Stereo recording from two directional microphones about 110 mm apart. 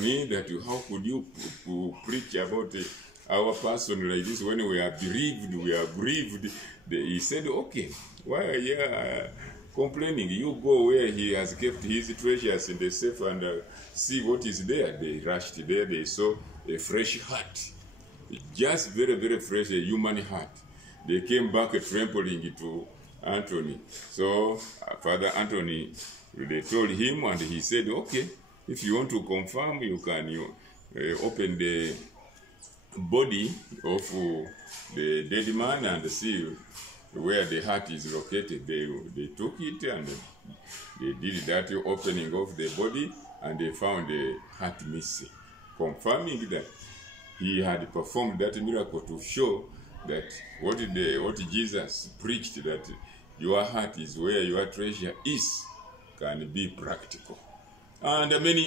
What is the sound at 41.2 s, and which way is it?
Speech, 60° right (ahead or behind).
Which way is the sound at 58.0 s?
55° right (ahead or behind).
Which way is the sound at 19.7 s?
55° right (ahead or behind).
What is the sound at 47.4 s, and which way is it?
Speech, 45° right (ahead or behind).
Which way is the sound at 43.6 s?
60° right (ahead or behind).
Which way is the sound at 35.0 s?
55° right (ahead or behind).